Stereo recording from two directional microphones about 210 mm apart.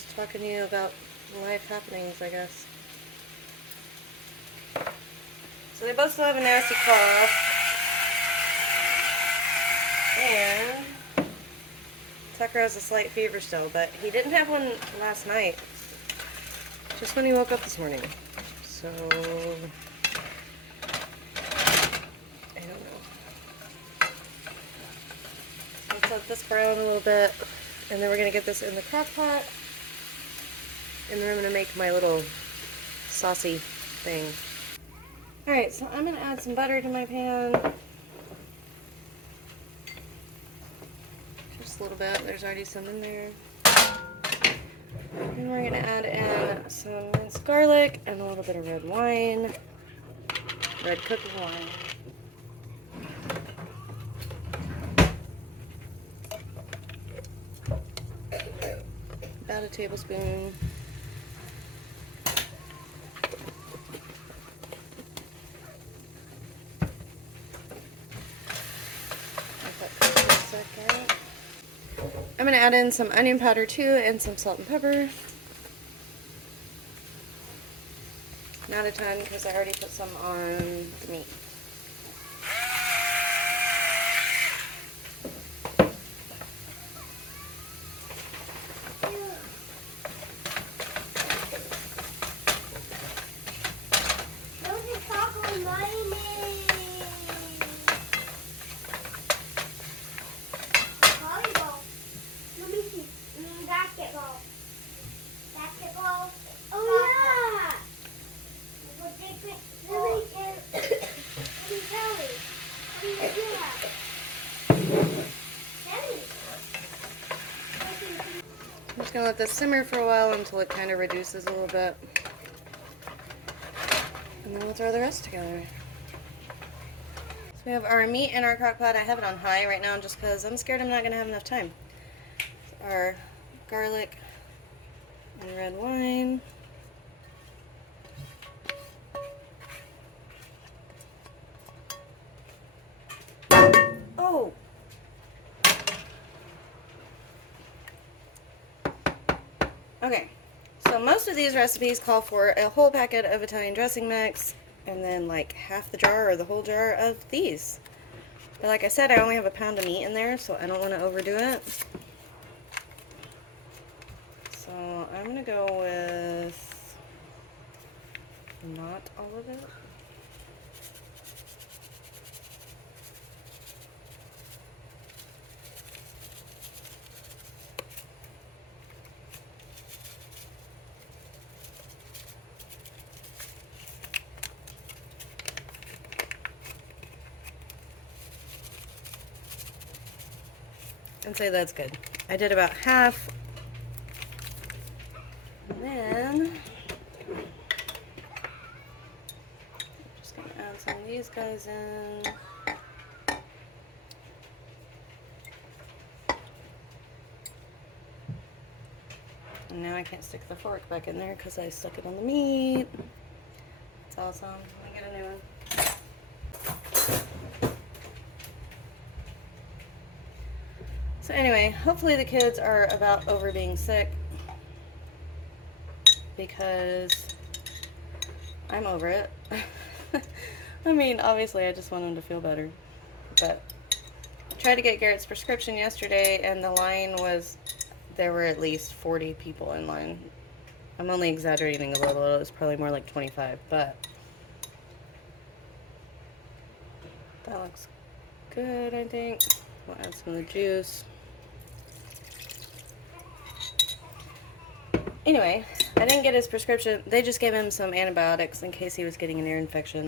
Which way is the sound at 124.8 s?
50° right (ahead or behind).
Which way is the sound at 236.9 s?
70° left (ahead or behind).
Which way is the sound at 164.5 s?
50° left (ahead or behind).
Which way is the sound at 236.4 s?
45° left (ahead or behind).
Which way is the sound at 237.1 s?
45° left (ahead or behind).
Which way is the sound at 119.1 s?
50° right (ahead or behind).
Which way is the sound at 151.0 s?
50° left (ahead or behind).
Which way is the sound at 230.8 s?
50° left (ahead or behind).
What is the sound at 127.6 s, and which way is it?
A woman's voice, 40° left (ahead or behind).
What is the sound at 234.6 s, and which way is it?
Speech, 50° left (ahead or behind).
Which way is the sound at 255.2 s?
55° left (ahead or behind).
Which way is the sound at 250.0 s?
45° left (ahead or behind).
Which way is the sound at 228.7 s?
50° left (ahead or behind).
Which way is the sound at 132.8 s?
45° left (ahead or behind).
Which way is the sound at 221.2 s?
50° left (ahead or behind).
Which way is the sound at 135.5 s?
50° left (ahead or behind).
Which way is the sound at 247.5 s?
65° left (ahead or behind).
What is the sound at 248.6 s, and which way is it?
Cutlery, 55° left (ahead or behind).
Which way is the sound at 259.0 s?
55° left (ahead or behind).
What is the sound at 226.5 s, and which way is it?
Speech, 50° left (ahead or behind).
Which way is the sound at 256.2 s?
50° left (ahead or behind).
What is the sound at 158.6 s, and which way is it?
A woman's voice, 50° left (ahead or behind).